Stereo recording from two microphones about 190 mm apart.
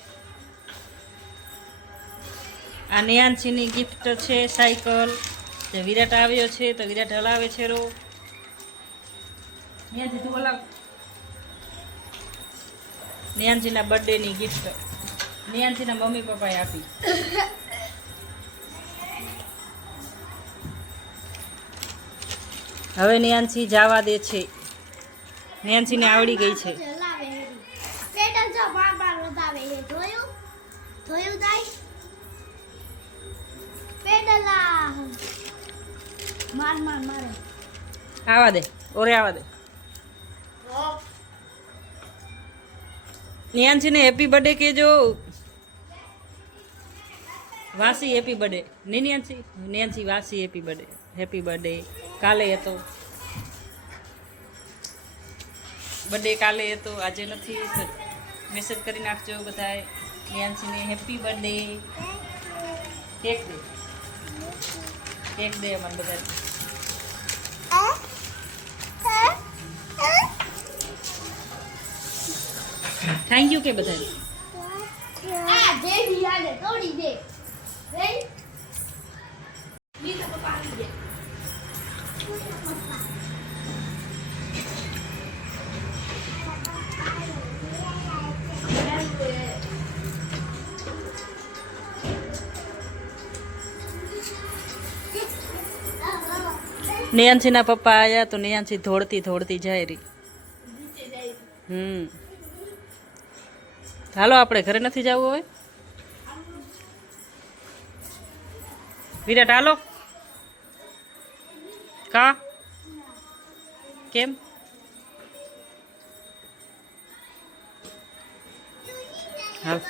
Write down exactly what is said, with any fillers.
આ નેહાંશીની ગિફ્ટ છે સાયકલ. જે વિરાટ આવ્યો છે તો વિરાટ હલાવે છે રો. નેહાંશી તું હલાવ. નેહાંશીના બર્થડેની ગિફ્ટ નેહાંશીના મમ્મી પપ્પાએ આપી. હવે નેહાંશી જવા દે છે. નેહાંશીને આવડી ગઈ છે. આવા દે ઓરે આવા દે. નેહાંશીને હેપી બર્થડે કહેજો. વાસી હેપી બર્થડે. નહીં નેહાંશી નેહાંશી વાસી હેપી બર્થડે. Happy birthday. કાલે હતો બર્થડે, કાલે હતો આજે નથી. મેસેજ કરી નાખજો બધાએ. નેહાંશીને હેપી બર્થડે. કેક દે કેક દે મને બધા. થેન્ક યુ કે બધા. નેહાંશીના પપ્પા આવ્યા તો નેહાંશી ધોળતી ધોળતી જાય રહી. હમ હાલો આપણે ઘરે નથી જવું હવે. વિરાટ હાલો. કા કેમ? હાલ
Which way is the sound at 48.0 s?
65° right (ahead or behind).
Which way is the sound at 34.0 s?
70° right (ahead or behind).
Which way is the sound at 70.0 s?
15° left (ahead or behind).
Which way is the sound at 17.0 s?
20° left (ahead or behind).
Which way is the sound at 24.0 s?
5° right (ahead or behind).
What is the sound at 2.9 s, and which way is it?
A woman's voice, 60° right (ahead or behind).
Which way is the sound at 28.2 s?
60° right (ahead or behind).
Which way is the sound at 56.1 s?
Centre (ahead or behind).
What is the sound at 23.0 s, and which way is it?
Speech, 5° left (ahead or behind).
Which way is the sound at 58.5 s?
Centre (ahead or behind).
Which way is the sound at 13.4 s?
60° right (ahead or behind).